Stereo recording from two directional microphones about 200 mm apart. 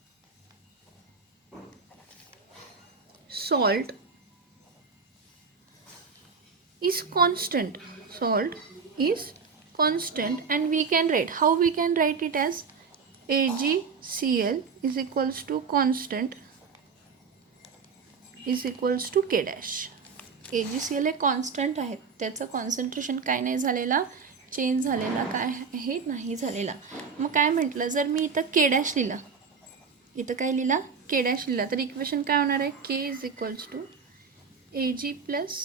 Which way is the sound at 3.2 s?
50° right (ahead or behind).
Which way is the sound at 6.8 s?
50° right (ahead or behind).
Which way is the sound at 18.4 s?
45° right (ahead or behind).